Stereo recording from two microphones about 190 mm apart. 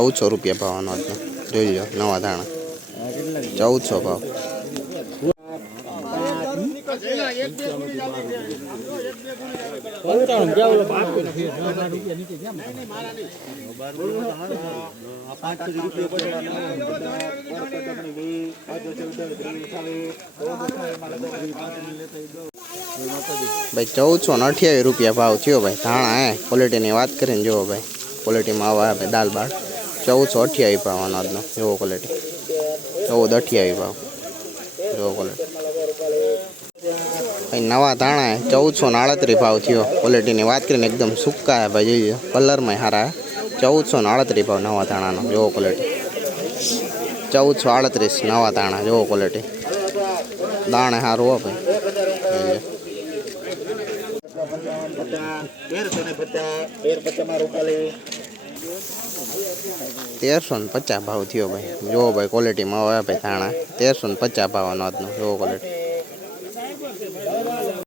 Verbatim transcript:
ચૌદસો રૂપિયા ભાવનો હતો. જોઈ લો નવા ધાણા ચૌદસો ભાવ. ભાઈ ચૌદસો ને અઠ્યાવીસ રૂપિયા ભાવ થયો ભાઈ ધાણા. હે ક્વોલિટીની વાત કરીને જુઓ ભાઈ, ક્વોલિટીમાં આવા ભાઈ દાલ બાળ ચૌદસો અઠ્યાવીસ ભાવ અનાજનો. જુઓ ક્વોલિટી ચૌદ અઠ્યાવીસ ભાવ. જુઓ ક્વોલિટી ભાઈ નવા ધાણા ચૌદસો ને આડત્રીસ ભાવ થયો. ક્વોલિટીની વાત કરીને એકદમ સૂકા ભાઈ જોઈ લો, કલરમાં સારા. ચૌદસો ને આડત્રીસ ભાવ નવા ધાણાનો. જુઓ ક્વોલિટી ચૌદસો આડત્રીસ નવા ધાણા. જુઓ ક્વોલિટી દાણે સારું હો ભાઈ. તેરસો ને પચાસ ભાવ થયો ભાઈ. જુઓ ભાઈ ક્વોલિટીમાં આવે ભાઈ ધાણા તેરસો ને પચાસ ભાવ અનાજનો. જુઓ ક્વોલિટી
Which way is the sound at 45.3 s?
5° left (ahead or behind).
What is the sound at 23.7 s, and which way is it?
Speech, 5° left (ahead or behind).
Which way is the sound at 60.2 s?
Centre (ahead or behind).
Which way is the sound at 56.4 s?
20° right (ahead or behind).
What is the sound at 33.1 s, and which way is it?
Speech, 5° left (ahead or behind).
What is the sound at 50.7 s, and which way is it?
Speech, centre (ahead or behind).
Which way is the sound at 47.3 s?
5° right (ahead or behind).